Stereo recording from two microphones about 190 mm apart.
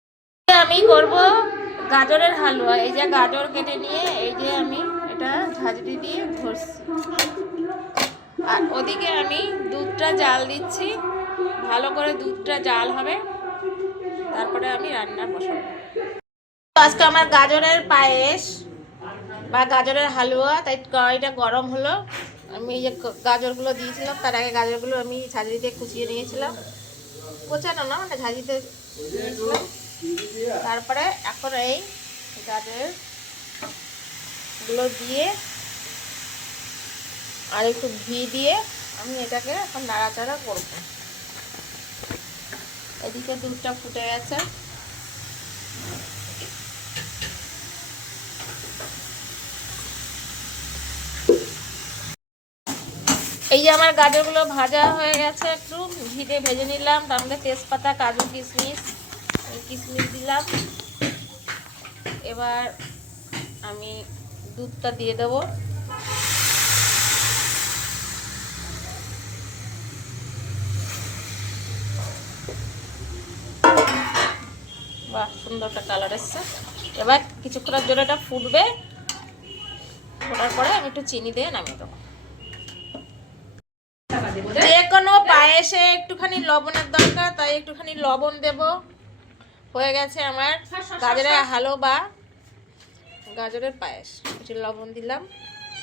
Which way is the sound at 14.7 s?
30° left (ahead or behind).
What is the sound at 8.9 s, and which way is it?
A woman's voice, 35° left (ahead or behind).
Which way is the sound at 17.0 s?
25° left (ahead or behind).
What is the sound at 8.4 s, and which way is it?
A woman's voice, 15° left (ahead or behind).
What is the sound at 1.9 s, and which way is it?
A woman's voice, 10° left (ahead or behind).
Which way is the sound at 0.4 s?
10° left (ahead or behind).